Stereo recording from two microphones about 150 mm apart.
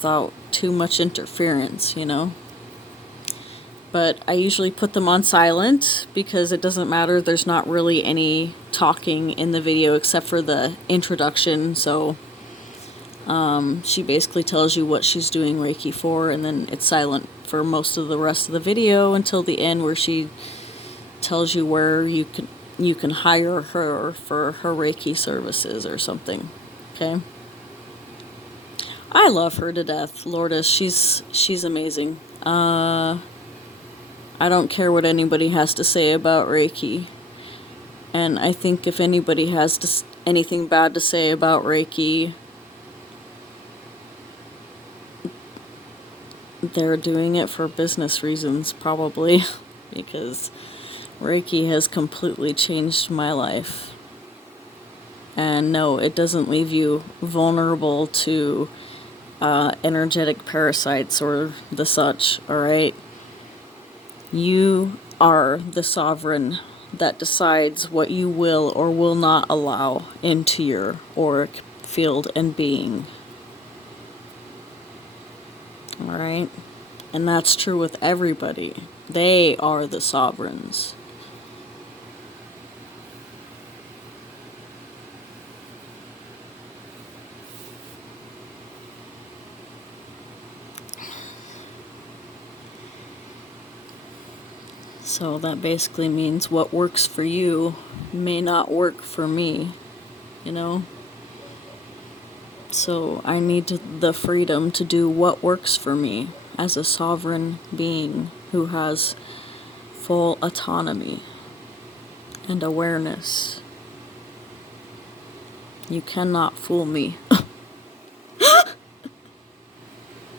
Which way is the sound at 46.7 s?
35° left (ahead or behind).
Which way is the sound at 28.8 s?
40° left (ahead or behind).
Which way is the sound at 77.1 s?
40° left (ahead or behind).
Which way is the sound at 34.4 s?
40° left (ahead or behind).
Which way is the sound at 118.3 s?
45° left (ahead or behind).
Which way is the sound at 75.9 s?
40° left (ahead or behind).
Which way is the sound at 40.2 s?
35° left (ahead or behind).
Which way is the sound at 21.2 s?
40° left (ahead or behind).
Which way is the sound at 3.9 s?
35° left (ahead or behind).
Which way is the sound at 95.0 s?
45° left (ahead or behind).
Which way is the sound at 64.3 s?
40° left (ahead or behind).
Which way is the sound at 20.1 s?
40° left (ahead or behind).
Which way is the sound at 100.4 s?
45° left (ahead or behind).